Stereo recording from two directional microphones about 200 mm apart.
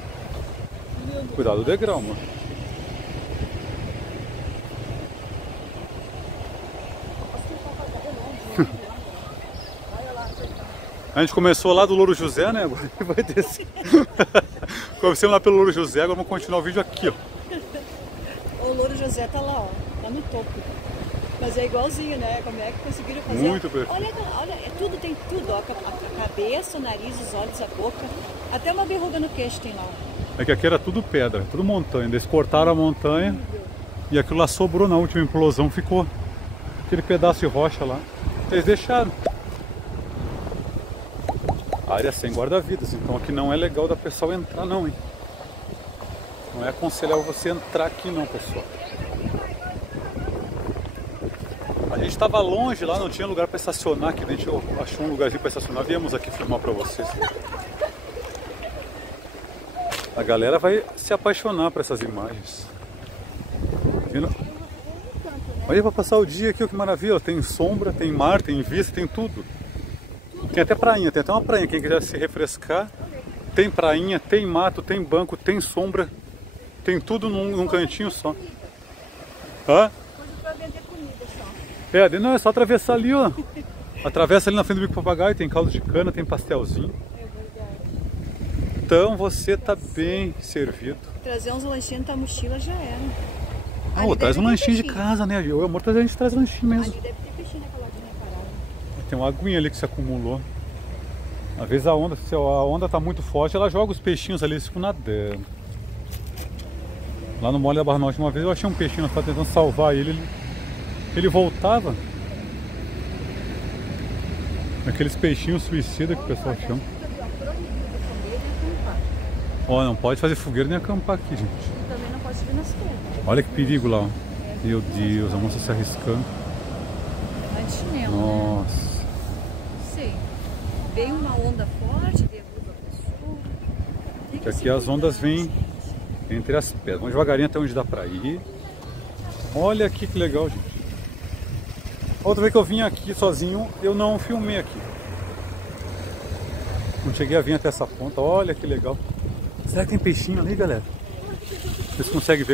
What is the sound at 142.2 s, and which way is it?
Speech, 15° right (ahead or behind).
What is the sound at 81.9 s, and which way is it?
Speech, 10° right (ahead or behind).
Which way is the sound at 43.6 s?
5° right (ahead or behind).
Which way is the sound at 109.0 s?
5° right (ahead or behind).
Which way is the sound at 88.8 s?
5° right (ahead or behind).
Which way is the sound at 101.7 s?
10° right (ahead or behind).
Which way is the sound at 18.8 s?
40° left (ahead or behind).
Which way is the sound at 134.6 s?
10° left (ahead or behind).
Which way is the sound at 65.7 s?
15° right (ahead or behind).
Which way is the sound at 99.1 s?
5° right (ahead or behind).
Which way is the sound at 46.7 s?
Centre (ahead or behind).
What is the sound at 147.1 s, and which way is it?
Speech, 10° right (ahead or behind).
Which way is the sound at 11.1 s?
5° left (ahead or behind).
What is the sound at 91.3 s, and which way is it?
Speech, 40° left (ahead or behind).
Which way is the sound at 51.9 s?
Centre (ahead or behind).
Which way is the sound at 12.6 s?
15° right (ahead or behind).